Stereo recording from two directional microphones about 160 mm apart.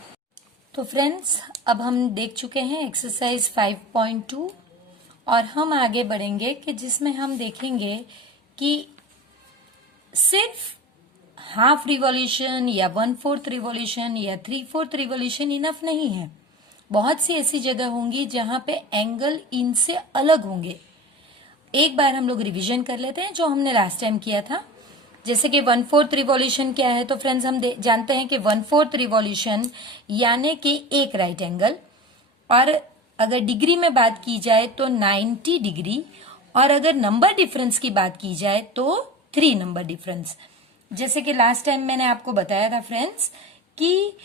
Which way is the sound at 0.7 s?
25° right (ahead or behind).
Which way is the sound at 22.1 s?
35° right (ahead or behind).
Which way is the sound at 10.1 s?
30° right (ahead or behind).